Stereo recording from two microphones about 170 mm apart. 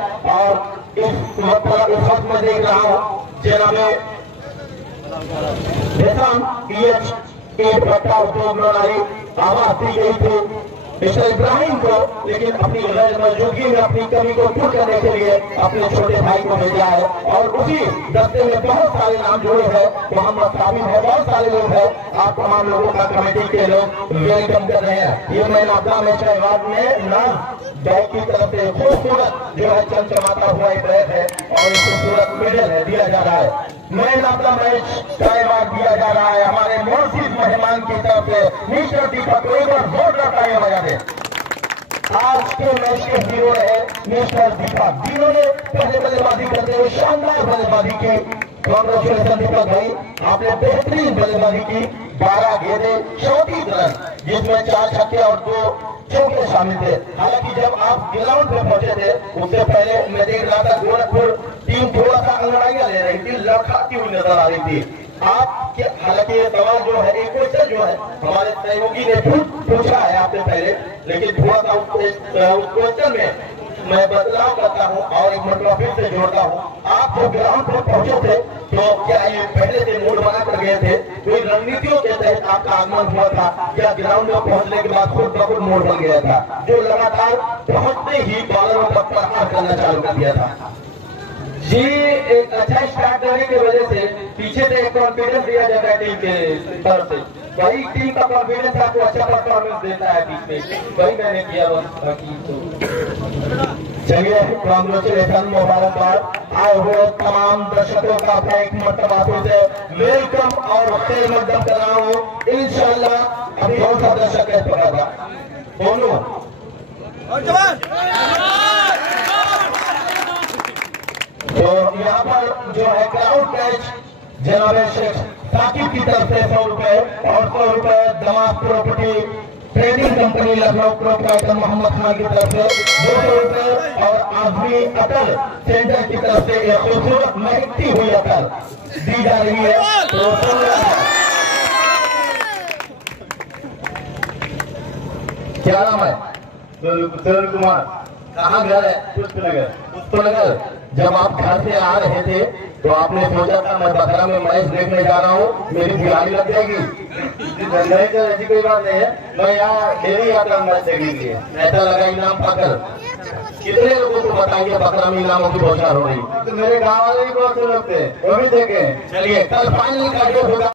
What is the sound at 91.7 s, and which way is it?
A man's voice, 45° right (ahead or behind).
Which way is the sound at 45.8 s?
40° right (ahead or behind).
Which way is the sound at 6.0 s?
40° right (ahead or behind).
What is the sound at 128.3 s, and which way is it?
A man's voice, 45° right (ahead or behind).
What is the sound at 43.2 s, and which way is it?
Speech, 40° right (ahead or behind).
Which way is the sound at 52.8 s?
45° right (ahead or behind).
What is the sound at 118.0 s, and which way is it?
Speech, 35° right (ahead or behind).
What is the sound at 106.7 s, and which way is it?
Speech, 45° right (ahead or behind).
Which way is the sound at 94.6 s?
40° right (ahead or behind).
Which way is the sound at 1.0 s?
40° right (ahead or behind).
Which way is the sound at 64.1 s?
45° right (ahead or behind).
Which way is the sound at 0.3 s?
40° right (ahead or behind).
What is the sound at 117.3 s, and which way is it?
Speech, 20° right (ahead or behind).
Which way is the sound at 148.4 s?
30° right (ahead or behind).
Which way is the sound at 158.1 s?
30° right (ahead or behind).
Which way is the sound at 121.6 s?
45° right (ahead or behind).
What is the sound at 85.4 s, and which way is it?
A man's voice, 45° right (ahead or behind).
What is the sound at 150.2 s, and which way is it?
A man's voice, 30° right (ahead or behind).